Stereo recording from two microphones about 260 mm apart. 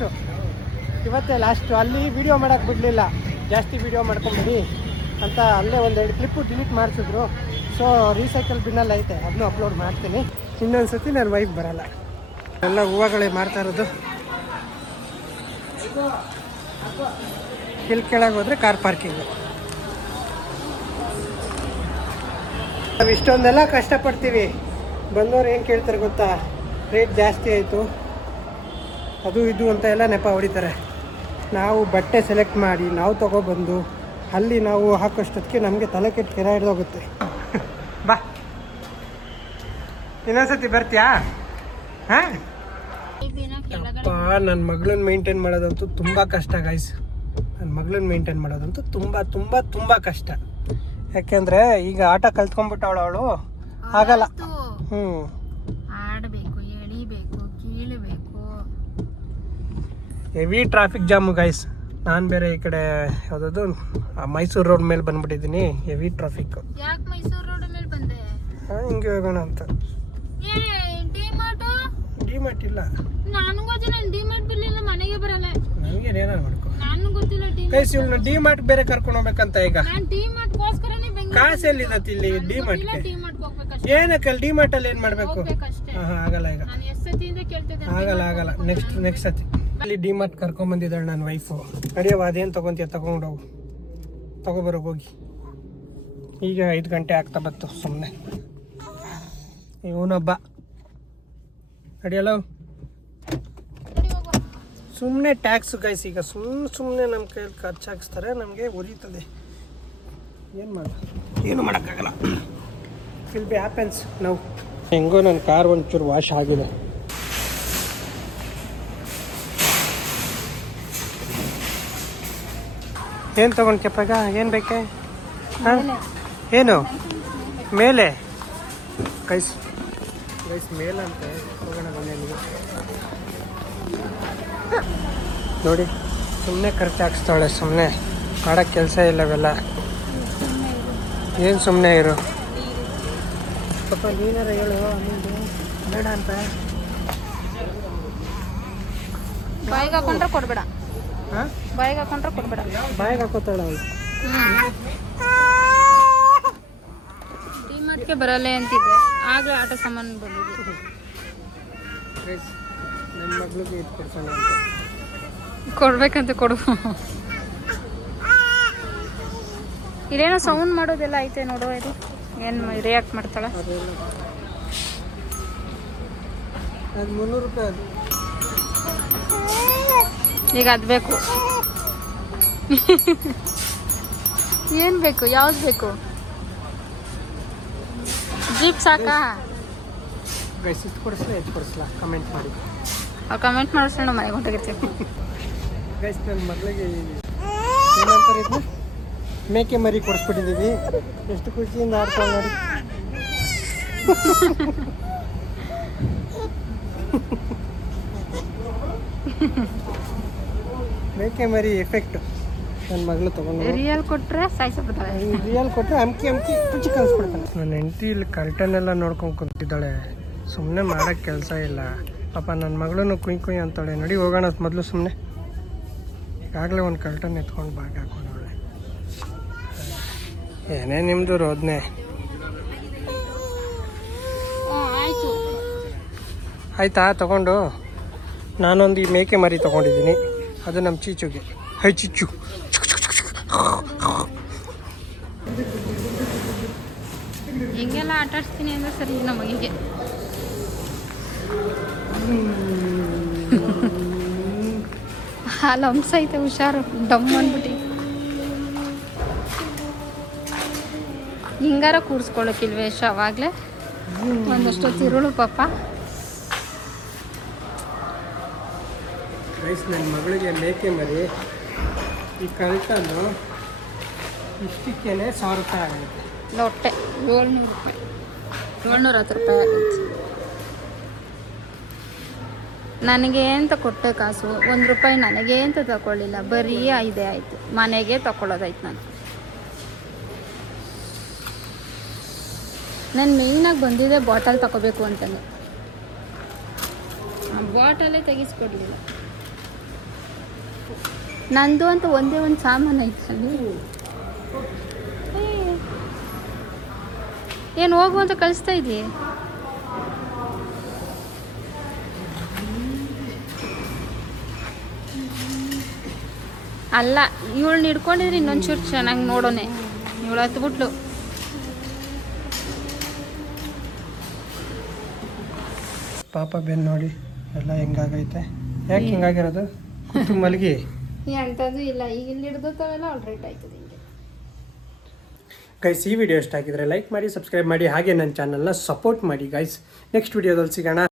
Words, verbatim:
ಇವತ್ತೇ ಲಾಸ್ಟು. ಅಲ್ಲಿ ವಿಡಿಯೋ ಮಾಡೋಕ್ಕೆ ಬಿಡಲಿಲ್ಲ, ಜಾಸ್ತಿ ವಿಡಿಯೋ ಮಾಡ್ಕೊಂಬಿಡಿ ಅಂತ ಅಲ್ಲೇ ಒಂದೆರಡು ಕ್ಲಿಪ್ಪು ಡಿಲೀಟ್ ಮಾಡಿಸಿದ್ರು. ಸೊ ರೀಸೈಕಲ್ ಬಿನ್ನಲ್ಲಿ ಐತೆ, ಅದನ್ನೂ ಅಪ್ಲೋಡ್ ಮಾಡ್ತೀನಿ. ಇನ್ನೊಂದು ಸತಿ ನನ್ನ ವೈಫ್ ಬರೋಲ್ಲ. ಎಲ್ಲ ಹೂವುಗಳೇ ಮಾರ್ತಾ ಇರೋದು. ಇಲ್ಲಿ ಕೆಳಗೆ ಹೋದರೆ ಕಾರ್ ಪಾರ್ಕಿಂಗು. ನಾವು ಇಷ್ಟೊಂದೆಲ್ಲ ಕಷ್ಟಪಡ್ತೀವಿ, ಬಂದವ್ರು ಏನು ಕೇಳ್ತಾರೆ ಗೊತ್ತಾ, ರೇಟ್ ಜಾಸ್ತಿ ಆಯಿತು ಅದು ಇದು ಅಂತ ಎಲ್ಲ ನೆಪ ಹೊಡಿತಾರೆ. ನಾವು ಬಟ್ಟೆ ಸೆಲೆಕ್ಟ್ ಮಾಡಿ ನಾವು ತೊಗೊಬಂದು ಅಲ್ಲಿ ನಾವು ಹಾಕೋಷ್ಟೊತ್ತಿಗೆ ನಮಗೆ ತಲೆ ಕೆಟ್ಟು ಕೆರ ಹಿಡ್ದೋಗುತ್ತೆ. ಬಾ ಇನ್ನೊಂದ್ಸತಿ ಬರ್ತೀಯಾ? ಹಾಂ ಅಪ್ಪ, ನನ್ನ ಮಗಳನ್ನ ಮೇಂಟೈನ್ ಮಾಡೋದಂತೂ ತುಂಬ ಕಷ್ಟ ಗೈಸ್. ನನ್ನ ಮಗಳನ್ನ ಮೇಂಟೈನ್ ಮಾಡೋದಂತೂ ತುಂಬ ತುಂಬ ತುಂಬ ಕಷ್ಟ. ಯಾಕೆಂದರೆ ಈಗ ಆಟ ಕಲ್ತ್ಕೊಂಡ್ಬಿಟ್ಟವಳು ಅವಳು, ಆಗಲ್ಲ. ಹ್ಞೂ ಆಡಬೇಕು, ಎಳಿಬೇಕು, ಕೀಳಬೇಕು. Heavy traffic jam guys. ನಾನು ಬೇರೆ ಈ ಕಡೆ ಯಾವುದದು ಮೈಸೂರು ರೋಡ್ ಮೇಲೆ ಬಂದ್ಬಿಟ್ಟಿದ್ದೀನಿ. Heavy traffic. ಯಾಕೆ ಮೈಸೂರು ರೋಡ್ ಮೇಲೆ ಬಂದೆ? ಹಿಂಗೆ ಹೋಗೋಣ ಅಂತ. ಡಿಮಾರ್ಟ್ ಇಲ್ಲ, ನನಗೆ ಗೊತ್ತಿಲ್ಲ. ಡಿಮಾರ್ಟ್ ಬರಲಿಲ್ಲ, ಮನೆಗೆ ಬರಲ್ಲ. ನನಗೆ ಏನಾರ ಮಾಡ್ಕೊ, ನನಗೆ ಗೊತ್ತಿಲ್ಲ. ಗೈಸ್ ಇವಳು ಡಿಮಾರ್ಟ್ ಬೇರೆ ಕರ್ಕೊಂಡು ಹೋಗ್ಬೇಕಂತ. ಈಗ ನಾನು ಡಿಮಾರ್ಟ್ ಗೋಸ್ಕರನೇ ಬೆಂಗಳೂರು ಕಾಸು ಎಲ್ಲಿದತ್ತೆ ಇಲ್ಲಿ ಡಿಮಾರ್ಟ್ ಗೆ? ಡಿಮಾರ್ಟ್ ಹೋಗ್ಬೇಕು. ಏನಕ್ಕೆ ಡಿಮಾರ್ಟ್ ಅಲ್ಲಿ ಏನು ಮಾಡಬೇಕು? ಹಾಂ ಆಗಲ್ಲ. ಈಗ ನಾನು ಎಷ್ಟು ಸತಿಯಿಂದ ಕೇಳ್ತಿದ್ದೆ, ಆಗಲ್ಲ ಆಗಲ್ಲ. ನೆಕ್ಸ್ಟ್ ನೆಕ್ಸ್ಟ್ ಸತಿ ಅಲ್ಲಿ ಡಿಮಾರ್ಟ್ ಕರ್ಕೊಂಡ್ ಬಂದಿದ್ದಾಳೆ ನನ್ನ ವೈಫು. ಕಡಿಯವ ಅದೇನು ತೊಗೊಂತೀಯ ತಗೊಂಡೋಗು, ತಗೊಬರೋಗಿ ಹೋಗಿ. ಈಗ ಐದು ಗಂಟೆ ಆಗ್ತಾ ಬಂತು. ಸುಮ್ಮನೆ ಇವನೊಬ್ಬ ಅಡಿಯಲ್ಲ, ಸುಮ್ಮನೆ ಟ್ಯಾಕ್ಸ್ ಗೈಸ್. ಈಗ ಸುಮ್ಮನೆ ಸುಮ್ಮನೆ ನಮ್ಮ ಕೈಯಲ್ಲಿ ಖರ್ಚು ಹಾಕಿಸ್ತಾರೆ, ನಮಗೆ ಉರಿತದೆ. ಏನು ಮಾಡ ಏನು ಮಾಡೋಕ್ಕಾಗಲ್ಲ. ವಿಲ್ ಬಿ ಹ್ಯಾಪನ್ಸ್ ನಾವು. ಹೆಂಗೋ ನನ್ನ ಕಾರ್ ಒಂಚೂರು ವಾಶ್ ಆಗಿದೆ. ಏನು ತೊಗೊಂಡು ಕೆಪ್ಪಾಗ ಏನು ಬೇಕೆ? ಹಾಂ ಏನು ಮೇಲೆ ಗೈಸ್ ಗೈಸ್ ಮೇಲಂತೆ ಹೋಗೋಣ ಮನೆಯಲ್ಲಿ. ನೋಡಿ ಸುಮ್ಮನೆ ಖರ್ಚು ಹಾಕ್ಸ್ತಾವಳೆ, ಸುಮ್ಮನೆ ಮಾಡೋಕ್ಕೆ ಕೆಲಸ ಇಲ್ಲವೆಲ್ಲ. ಏನು ಸುಮ್ಮನೆ ಇರು ಪಾಪ, ನೀನಾರ ಹೇಳು ಬೇಡ ಅಂತ. ಬಾಯಿಗೆ ಹಾಕೊಂಡ್ರೆ ಕೊಡ್ಬೇಡ. ಹಾಂ ಬಾಯಿಗೆ ಹಾಕೊಂಡ್ರೆ ಕೊಡ್ಬೇಡ. ಬಾಯಿಗೆ ಹಾಕೋತಾಳ ಅವಳು. ಡಿಮಾರ್ಟ್ಗೆ ಬರಲ್ಲ ಅಂತಿದ್ದೆ, ಆಗ ಆಟ ಸಾಮಾನು ಬಂದಿದ್ದೆ. ನನ್ನ ಮಗಳಿಗೆ ಇದು ಕೊಡ್ಸೋಣ ಅಂತ ಕೊಡ್ಬೇಕಂತ ಕೊಡು. ಇಲ್ಲೇನೋ ಸೌಂಡ್ ಮಾಡೋದೆಲ್ಲ ಐತೆ ನೋಡೋ. ಇದು ಏನು ರಿಯಾಕ್ಟ್ ಮಾಡ್ತಾಳ? ಅದು ಮುನ್ನೂರು ರೂಪಾಯಿ. ಅದು ಈಗ ಅದು ಬೇಕು. ಏನು ಬೇಕು? ಯಾವ್ದು ಬೇಕು? ಜೀಪ್ ಸಾಕಾ? ಗೈಸ್ ಇಷ್ಟು ಕೊಡಿಸ್ಲಾ ಎಷ್ಟು ಕೊಡಿಸ್ಲಾ ಕಮೆಂಟ್ ಮಾಡಿ. ಅವ್ರು ಕಮೆಂಟ್ ಮಾಡಿಸ್ರೆ ನಾವು ಮನೆಗೆ ಹೊಂಟಾಗಿರ್ತೀವಿ. ಗೈಸ್ ನನ್ನ ಮಗಳಿಗೆ ಏನಂತಾರೆ ಇದು ಮೇಕೆ ಮರಿ ಕೊಡಿಸ್ಬಿಟ್ಟಿದ್ದೀವಿ. ಎಷ್ಟು ಖುಷಿಯಿಂದ ಆಡ್ತಾಳೆ ನೋಡಿ. ಮೇಕೆ ಮರಿ ಎಫೆಕ್ಟ್ ನನ್ನ ಮಗಳು ತಗೊಂಡು ರಿಯಲ್ ಕೊಟ್ಟರೆ ಸಾಯಿಸ್ಬಿಡ್ತಾಳೆ. ರಿಯಲ್ ಕೊಟ್ಟರೆ ಅಮ್ಕಿ ಅಮ್ಕಿ ಕುಚ್ಚಿ ಕನ್ಸ್ಬಿಡ್ತಾಳೆ. ನನ್ನ ಹೆಂಡತಿ ಇಲ್ಲಿ ಕರ್ಟನ್ ಎಲ್ಲ ನೋಡ್ಕೊಂಡು ಕುಂತಿದ್ದಾಳೆ. ಸುಮ್ಮನೆ ಮಾಡೋಕ್ಕೆ ಕೆಲಸ ಇಲ್ಲ ಪಾಪ. ನನ್ನ ಮಗಳೂ ಕುಯ್ ಕುಯ್ ಅಂತಾಳೆ. ನೋಡಿ ಹೋಗೋಣ ಮೊದಲು ಸುಮ್ಮನೆ. ಈಗಾಗಲೇ ಒಂದು ಕರ್ಟನ್ ಎತ್ಕೊಂಡು ಬಾಗಿ ಹಾಕೊಂಡವಳೆ. ಏನೇ ನಿಮ್ಮದು ರೋದನೆ. ಆಯಿತಾ ತಗೊಂಡು. ನಾನೊಂದು ಈ ಮೇಕೆ ಮರಿ ತೊಗೊಂಡಿದ್ದೀನಿ. ಅದು ನಮ್ಮ ಚೀಚುಗೆ. ಹೈ ಚಿಚ್ಚು. ಹಿಂಗೆಲ್ಲ ಆಟ ಆಡಿಸ್ತೀನಿ ಅಂದರೆ ಸರಿ ನಮ್ಮ ಮಗಿಗೆ. ಹಾಲು ಹಂಸ ಐತೆ ಹುಷಾರು. ಡಮ್ ಅಂದ್ಬಿಟ್ಟು ಹಿಂಗಾರ ಕೂಡಿಸ್ಕೊಳ್ಳೋಕ್ಕಿಲ್ವೇ ಇಷ್ಟ ಅವಾಗಲೇ ಒಂದಷ್ಟು ತಿರುಳು ಪಾಪ. ರೈಸ್ ನನ್ನ ಮಗಳಿಗೆ ಮೇಕೆ ಮರಿ ಈ ಕಲ್ಟನ್ನು ಇಷ್ಟಕ್ಕೇನೆ ಸಾವಿರ ರೂಪಾಯಿ ಆಗುತ್ತೆ. ಲೊಟ್ಟೆ ಏಳ್ನೂರು ರೂಪಾಯಿ ಏಳ್ನೂರ ಹತ್ತು ರೂಪಾಯಿ ಆಗುತ್ತೆ. ನನಗೆ ಅಂತ ಕೊಟ್ಟೆ ಕಾಸು ಒಂದು ರೂಪಾಯಿ ನನಗೆ ಅಂತ ತಗೊಳ್ಳಿಲ್ಲ. ಬರೀ ಐದೇ ಆಯಿತು. ಮನೆಗೆ ತಗೊಳ್ಳೋದಾಯ್ತು. ನಾನು ನಾನು ಮೇಯ್ನಾಗಿ ಬಂದಿದ್ದೆ ಬಾಟಲ್ ತಗೋಬೇಕು ಅಂತಲೇ. ಆ ಬಾಟಲೇ ತೆಗಿಸ್ಕೊಡ್ಲಿಲ್ಲ. ನಂದು ಅಂತ ಒಂದೇ ಒಂದು ಸಾಮಾನು ಐತೆ. ಏನು ಹೋಗು ಅಂತ ಕಳಿಸ್ತಾ ಇದೆಯೇ? ಅಲ್ಲ ಇವಳನ್ನ ಹಿಡ್ಕೊಂಡಿದ್ರೆ ಇನ್ನೊಂಚೂರು ಚೆನ್ನಾಗಿ ನೋಡೋನೆ. ಇವಳು ಹತ್ಬಿಟ್ಲು. ಪಾಪ ಬೆನ್ನು ನೋಡಿ ಎಲ್ಲ ಹೆಂಗಾಗೈತೆ. ಯಾಕೆ ಹಿಂಗಾಗಿರೋದು? ಕುತ್ತು ಮಲಗಿ ಎಂಥದ್ದು ಇಲ್ಲ. ಈಗ ಇಲ್ಲಿ ಹಿಡ್ದೋತಾವೆಲ್ಲ ಆಲ್ರೆಡಿ ಆಯ್ತದೆ ಹಿಂಗೆ. ಗೈಸ್ ಈ ವಿಡಿಯೋ ಇಷ್ಟ ಆಗಿದ್ರೆ ಲೈಕ್ ಮಾಡಿ, ಸಬ್ಸ್ಕ್ರೈಬ್ ಮಾಡಿ, ಹಾಗೆ ನನ್ನ ಚಾನಲ್ನ ಸಪೋರ್ಟ್ ಮಾಡಿ ಗೈಸ್. ನೆಕ್ಸ್ಟ್ ವಿಡಿಯೋದಲ್ಲಿ ಸಿಗೋಣ.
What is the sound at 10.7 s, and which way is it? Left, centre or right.
Speech, centre.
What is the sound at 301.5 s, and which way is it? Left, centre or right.
Speech, centre.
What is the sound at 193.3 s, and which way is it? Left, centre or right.
Speech, centre.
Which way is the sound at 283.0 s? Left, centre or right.
Centre.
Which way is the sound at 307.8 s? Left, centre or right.
Centre.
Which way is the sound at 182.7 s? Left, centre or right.
Centre.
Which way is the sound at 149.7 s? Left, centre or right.
Centre.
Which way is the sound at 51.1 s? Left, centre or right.
Left.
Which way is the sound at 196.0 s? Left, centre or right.
Centre.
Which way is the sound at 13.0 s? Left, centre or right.
Centre.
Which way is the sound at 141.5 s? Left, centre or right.
Centre.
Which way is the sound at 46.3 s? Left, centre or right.
Left.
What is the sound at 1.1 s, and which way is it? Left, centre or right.
Speech, centre.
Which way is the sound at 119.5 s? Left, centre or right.
Centre.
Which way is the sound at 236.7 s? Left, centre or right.
Centre.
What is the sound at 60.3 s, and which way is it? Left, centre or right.
Speech, centre.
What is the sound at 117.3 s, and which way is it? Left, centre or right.
Static, centre.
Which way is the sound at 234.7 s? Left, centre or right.
Centre.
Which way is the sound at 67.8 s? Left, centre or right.
Centre.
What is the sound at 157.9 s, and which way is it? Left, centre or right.
Speech, centre.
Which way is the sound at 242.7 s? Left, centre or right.
Centre.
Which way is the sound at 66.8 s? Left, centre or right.
Centre.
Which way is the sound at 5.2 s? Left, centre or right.
Centre.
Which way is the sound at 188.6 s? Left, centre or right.
Centre.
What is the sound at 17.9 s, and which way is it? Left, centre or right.
Speech, centre.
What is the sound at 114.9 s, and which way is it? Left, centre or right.
Speech, centre.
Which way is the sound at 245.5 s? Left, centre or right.
Centre.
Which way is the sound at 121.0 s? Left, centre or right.
Centre.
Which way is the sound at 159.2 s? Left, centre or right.
Centre.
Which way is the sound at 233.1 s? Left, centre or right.
Left.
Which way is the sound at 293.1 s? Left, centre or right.
Centre.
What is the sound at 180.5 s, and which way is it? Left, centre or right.
Speech, centre.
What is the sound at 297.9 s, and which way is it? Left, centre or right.
A woman's voice, right.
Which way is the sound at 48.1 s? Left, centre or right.
Left.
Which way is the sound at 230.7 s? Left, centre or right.
Centre.